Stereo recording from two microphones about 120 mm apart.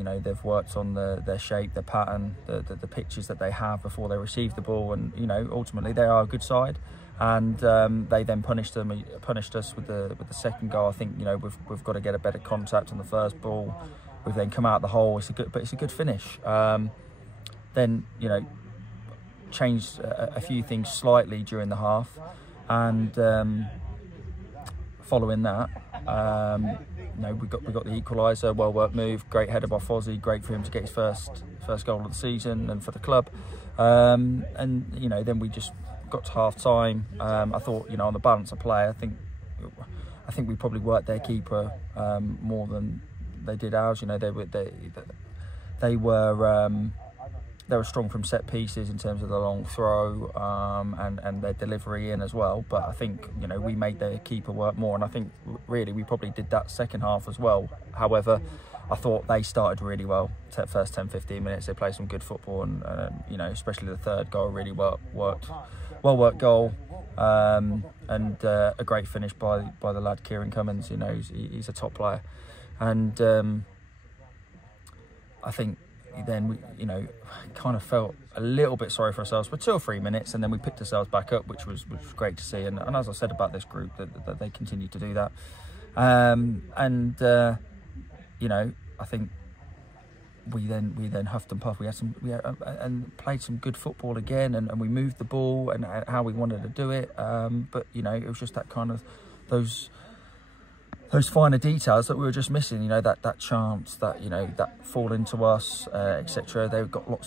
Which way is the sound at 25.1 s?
15° left (ahead or behind).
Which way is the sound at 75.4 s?
15° left (ahead or behind).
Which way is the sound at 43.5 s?
15° left (ahead or behind).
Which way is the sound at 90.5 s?
15° left (ahead or behind).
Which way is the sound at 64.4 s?
10° left (ahead or behind).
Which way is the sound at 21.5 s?
15° left (ahead or behind).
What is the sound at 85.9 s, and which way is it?
Speech, 15° left (ahead or behind).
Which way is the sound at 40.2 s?
15° left (ahead or behind).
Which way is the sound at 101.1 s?
20° left (ahead or behind).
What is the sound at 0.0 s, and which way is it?
Speech, 15° left (ahead or behind).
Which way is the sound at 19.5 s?
15° left (ahead or behind).